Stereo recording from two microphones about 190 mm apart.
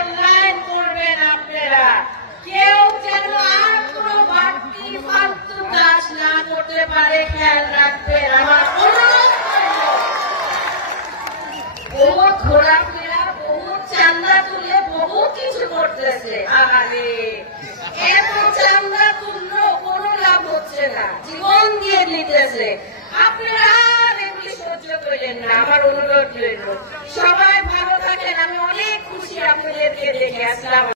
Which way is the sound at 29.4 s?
55° left (ahead or behind).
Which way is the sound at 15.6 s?
50° left (ahead or behind).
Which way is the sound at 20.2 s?
55° left (ahead or behind).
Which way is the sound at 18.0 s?
45° left (ahead or behind).